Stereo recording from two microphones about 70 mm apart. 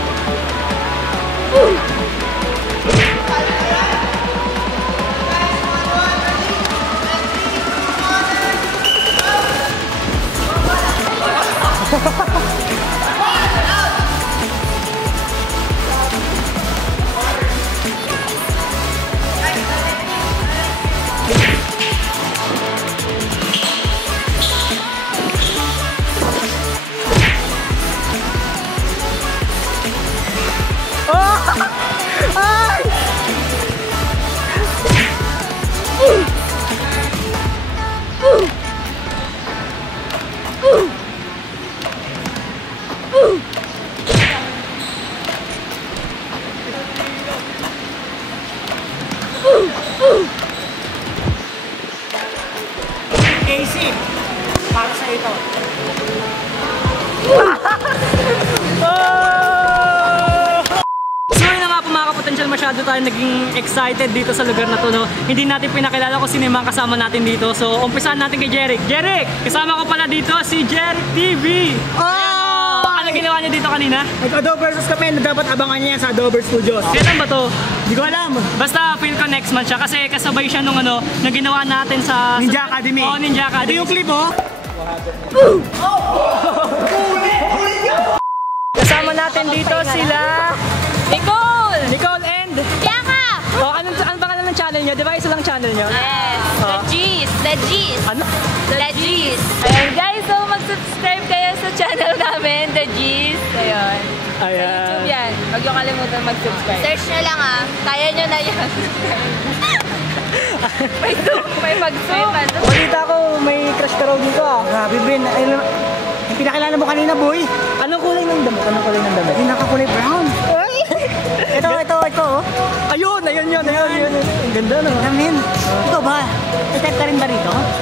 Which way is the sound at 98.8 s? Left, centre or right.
Centre.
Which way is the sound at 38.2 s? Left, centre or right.
Centre.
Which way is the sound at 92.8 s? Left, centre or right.
Centre.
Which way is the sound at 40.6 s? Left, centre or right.
Centre.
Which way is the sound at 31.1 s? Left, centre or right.
Centre.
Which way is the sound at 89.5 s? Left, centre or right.
Left.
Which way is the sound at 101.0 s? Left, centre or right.
Centre.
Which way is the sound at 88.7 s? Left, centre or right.
Centre.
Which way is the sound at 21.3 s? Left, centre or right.
Centre.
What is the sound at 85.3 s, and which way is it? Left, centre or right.
Speech, centre.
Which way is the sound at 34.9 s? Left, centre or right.
Centre.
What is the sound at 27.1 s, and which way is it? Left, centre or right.
Music, centre.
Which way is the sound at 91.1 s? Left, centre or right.
Centre.